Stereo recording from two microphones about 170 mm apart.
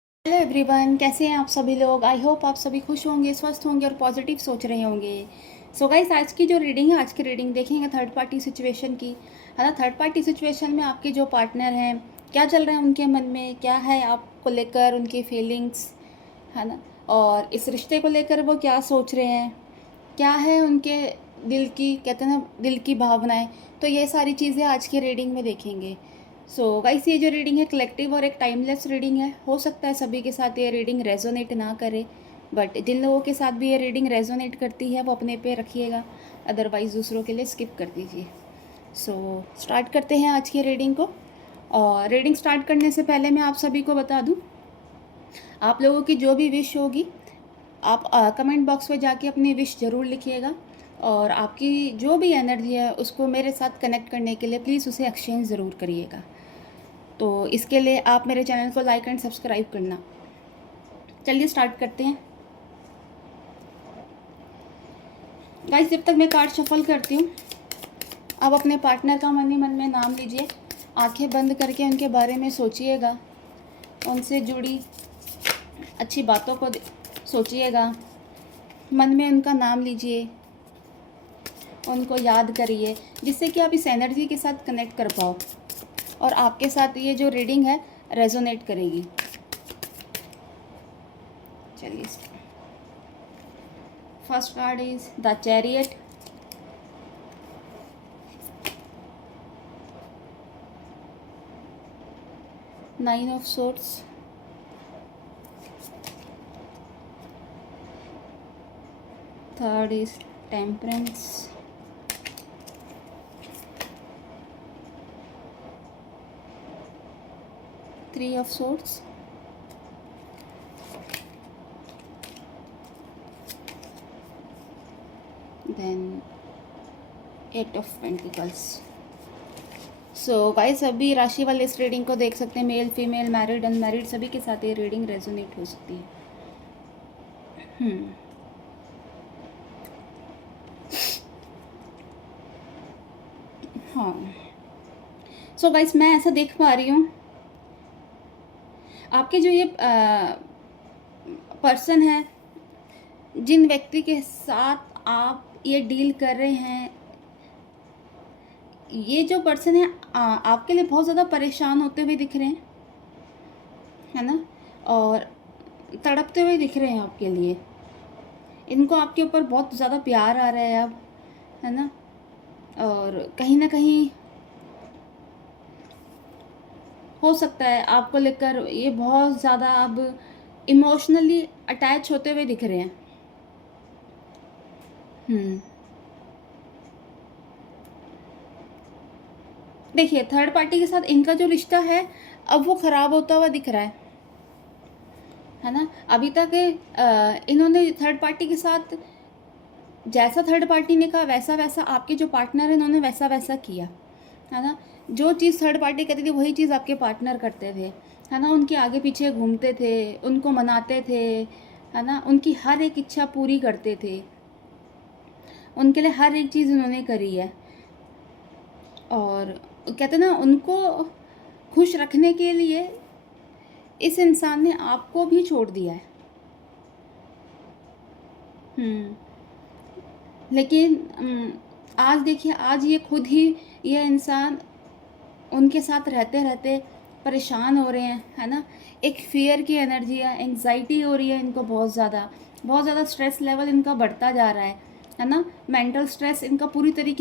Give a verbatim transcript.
Hello everyone, कैसे हैं आप सभी लोग। आई होप आप सभी खुश होंगे, स्वस्थ होंगे और पॉजिटिव सोच रहे होंगे। सो so गाइस, आज की जो रीडिंग है, आज की रीडिंग देखेंगे थर्ड पार्टी सिचुएशन की, है ना। थर्ड पार्टी सिचुएशन में आपके जो पार्टनर हैं, क्या चल रहा है उनके मन में, क्या है आपको लेकर उनकी फीलिंग्स, है ना। और इस रिश्ते को लेकर वो क्या सोच रहे हैं, क्या है उनके दिल की, कहते हैं ना, दिल की भावनाएँ। तो ये सारी चीज़ें आज की रीडिंग में देखेंगे। सो so, गाइस, ये जो रीडिंग है कलेक्टिव और एक टाइमलेस रीडिंग है। हो सकता है सभी के साथ ये रीडिंग रेजोनेट ना करे, बट जिन लोगों के साथ भी ये रीडिंग रेजोनेट करती है वो अपने पे रखिएगा, अदरवाइज़ दूसरों के लिए स्किप कर दीजिए। सो so, स्टार्ट करते हैं आज की रीडिंग को। और रीडिंग स्टार्ट करने से पहले मैं आप सभी को बता दूँ, आप लोगों की जो भी विश होगी आप कमेंट बॉक्स में जाके अपनी विश ज़रूर लिखिएगा। और आपकी जो भी एनर्जी है उसको मेरे साथ कनेक्ट करने के लिए प्लीज़ उसे एक्सचेंज ज़रूर करिएगा। तो इसके लिए आप मेरे चैनल को लाइक एंड सब्सक्राइब करना। चलिए स्टार्ट करते हैं गाइस। जब तक मैं कार्ड शफल करती हूँ, आप अपने पार्टनर का मन ही मन में नाम लीजिए, आंखें बंद करके उनके बारे में सोचिएगा, उनसे जुड़ी अच्छी बातों को सोचिएगा, मन में उनका नाम लीजिए, उनको याद करिए, जिससे कि आप इस एनर्जी के साथ कनेक्ट कर पाओ और आपके साथ ये जो रीडिंग है रेजोनेट करेगी। चलिए, first card is the chariot, nine of swords, third is temperance, Three of Swords, then Eight of Pentacles। So guys, सभी राशि वाले इस रीडिंग को देख सकते हैं, मेल फीमेल, मैरिड अनमैरिड, सभी के साथ ये रीडिंग रेजोनेट हो सकती है। हम्म हाँ, सो गाइस, मैं ऐसा देख पा रही हूँ आपके जो ये पर्सन है, जिन व्यक्ति के साथ आप ये डील कर रहे हैं, ये जो पर्सन है आ, आपके लिए बहुत ज़्यादा परेशान होते हुए दिख रहे हैं, है ना, और तड़पते हुए दिख रहे हैं आपके लिए। इनको आपके ऊपर बहुत ज़्यादा प्यार आ रहा है अब, है ना, और कहीं ना कहीं हो सकता है आपको लेकर ये बहुत ज़्यादा अब इमोशनली अटैच होते हुए दिख रहे हैं। हम्म देखिए, थर्ड पार्टी के साथ इनका जो रिश्ता है अब वो ख़राब होता हुआ दिख रहा है, है ना। अभी तक इन्होंने थर्ड पार्टी के साथ जैसा थर्ड पार्टी ने कहा वैसा वैसा आपके जो पार्टनर है इन्होंने वैसा वैसा किया, है ना। जो चीज़ थर्ड पार्टी करती थी वही चीज़ आपके पार्टनर करते थे, है ना। उनके आगे पीछे घूमते थे, उनको मनाते थे, है ना, उनकी हर एक इच्छा पूरी करते थे, उनके लिए हर एक चीज़ उन्होंने करी है। और कहते ना, उनको खुश रखने के लिए इस इंसान ने आपको भी छोड़ दिया है। हम्म लेकिन आज देखिए, आज ये खुद ही ये इंसान उनके साथ रहते रहते परेशान हो रहे हैं, है ना। एक फियर की एनर्जी है, एंग्जाइटी हो रही है इनको, बहुत ज़्यादा बहुत ज़्यादा स्ट्रेस लेवल इनका बढ़ता जा रहा है, है ना। मेंटल स्ट्रेस इनका पूरी तरीके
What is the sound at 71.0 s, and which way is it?
A woman's voice, 60° left (ahead or behind).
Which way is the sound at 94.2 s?
80° left.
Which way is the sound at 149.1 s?
75° left (ahead or behind).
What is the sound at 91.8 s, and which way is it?
Speech, 70° left (ahead or behind).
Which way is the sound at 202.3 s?
65° left (ahead or behind).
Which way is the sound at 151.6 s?
70° left (ahead or behind).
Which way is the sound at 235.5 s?
75° left (ahead or behind).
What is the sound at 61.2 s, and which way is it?
Speech, 75° left (ahead or behind).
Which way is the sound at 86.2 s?
50° left (ahead or behind).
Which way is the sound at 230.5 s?
70° left (ahead or behind).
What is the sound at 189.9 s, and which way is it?
A woman's voice, 70° left (ahead or behind).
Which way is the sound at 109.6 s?
80° left.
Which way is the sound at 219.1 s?
75° left (ahead or behind).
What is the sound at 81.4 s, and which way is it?
A woman's voice, 60° left (ahead or behind).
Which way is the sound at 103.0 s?
65° left (ahead or behind).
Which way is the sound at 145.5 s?
70° left (ahead or behind).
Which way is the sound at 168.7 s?
75° left (ahead or behind).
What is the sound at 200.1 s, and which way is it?
A woman's voice, 70° left (ahead or behind).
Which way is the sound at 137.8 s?
80° left.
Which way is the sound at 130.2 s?
50° left (ahead or behind).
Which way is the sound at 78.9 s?
70° left (ahead or behind).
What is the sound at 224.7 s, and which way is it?
A woman's voice, 70° left (ahead or behind).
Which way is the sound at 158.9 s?
75° left (ahead or behind).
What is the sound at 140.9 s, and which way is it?
Snort, 60° left (ahead or behind).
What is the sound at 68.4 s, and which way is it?
A woman's voice, 55° left (ahead or behind).